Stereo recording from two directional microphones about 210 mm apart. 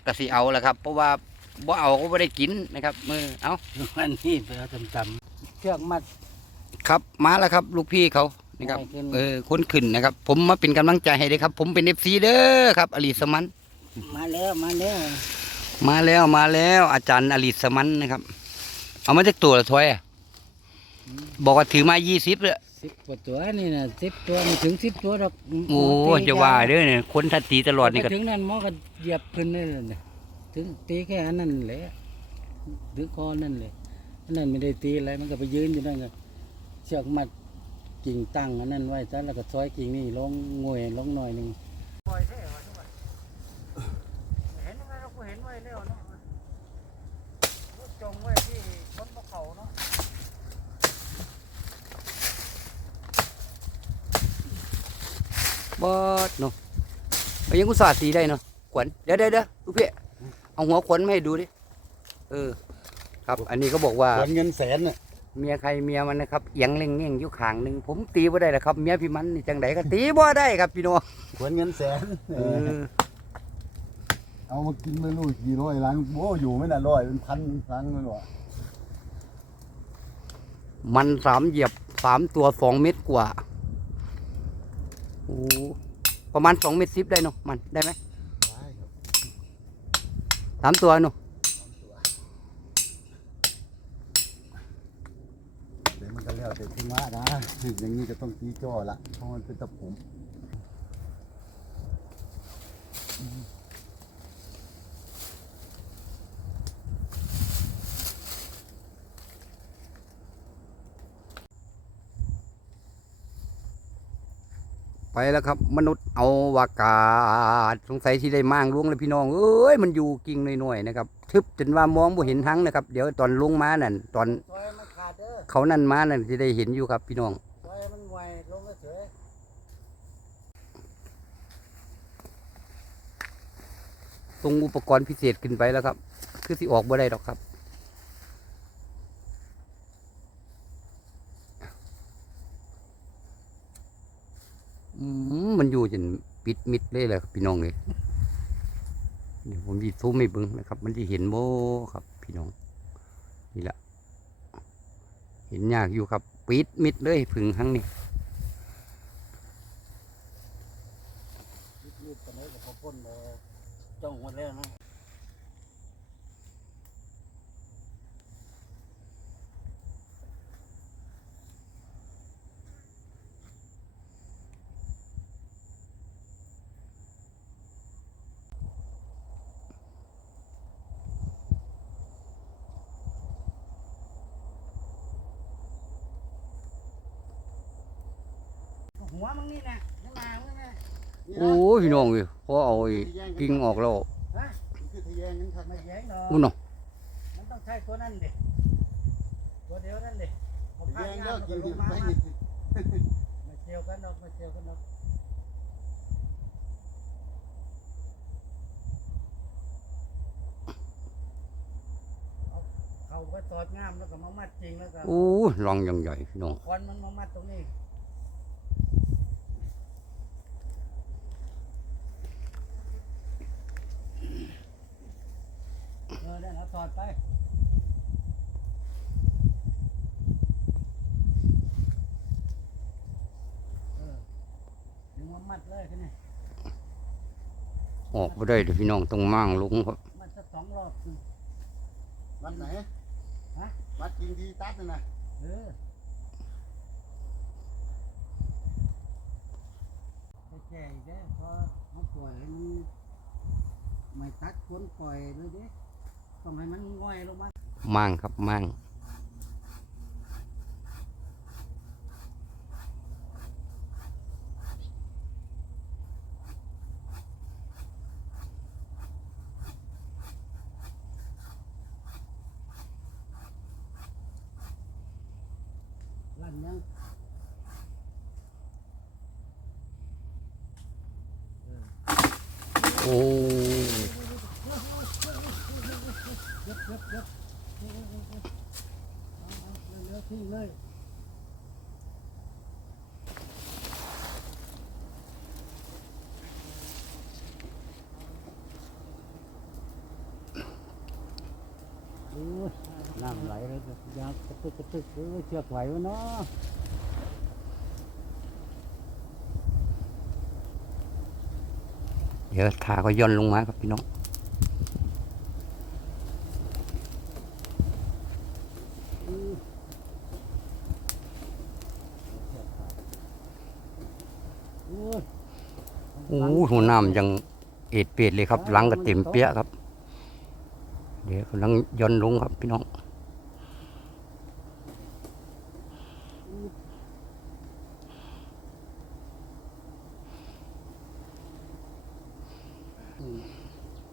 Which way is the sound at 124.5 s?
25° left (ahead or behind).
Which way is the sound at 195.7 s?
40° left (ahead or behind).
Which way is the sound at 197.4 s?
45° left (ahead or behind).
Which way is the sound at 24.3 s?
20° right (ahead or behind).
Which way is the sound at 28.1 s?
50° right (ahead or behind).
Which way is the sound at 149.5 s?
10° left (ahead or behind).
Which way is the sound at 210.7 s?
Centre (ahead or behind).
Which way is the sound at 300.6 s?
Centre (ahead or behind).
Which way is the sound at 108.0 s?
15° right (ahead or behind).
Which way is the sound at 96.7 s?
20° left (ahead or behind).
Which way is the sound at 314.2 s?
10° right (ahead or behind).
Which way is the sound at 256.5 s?
55° left (ahead or behind).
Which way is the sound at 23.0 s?
50° right (ahead or behind).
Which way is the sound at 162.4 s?
20° left (ahead or behind).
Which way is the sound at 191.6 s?
Centre (ahead or behind).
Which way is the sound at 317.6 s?
Centre (ahead or behind).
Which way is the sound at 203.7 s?
50° left (ahead or behind).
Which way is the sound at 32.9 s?
50° right (ahead or behind).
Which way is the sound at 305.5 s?
10° right (ahead or behind).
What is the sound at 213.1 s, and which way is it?
Speech, 50° left (ahead or behind).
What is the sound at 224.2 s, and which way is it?
Snort, 35° left (ahead or behind).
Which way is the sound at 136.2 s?
15° right (ahead or behind).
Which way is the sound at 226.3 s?
40° left (ahead or behind).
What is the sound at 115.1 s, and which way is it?
Speech, centre (ahead or behind).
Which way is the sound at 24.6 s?
45° right (ahead or behind).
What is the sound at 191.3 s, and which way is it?
Speech, 15° left (ahead or behind).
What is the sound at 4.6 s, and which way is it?
Speech, 10° right (ahead or behind).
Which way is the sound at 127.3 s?
25° left (ahead or behind).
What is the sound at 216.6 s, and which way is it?
Speech, 45° left (ahead or behind).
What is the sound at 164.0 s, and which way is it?
Speech, 10° left (ahead or behind).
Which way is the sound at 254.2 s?
55° left (ahead or behind).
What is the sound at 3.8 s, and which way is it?
Speech, 15° right (ahead or behind).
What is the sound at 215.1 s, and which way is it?
Speech, centre (ahead or behind).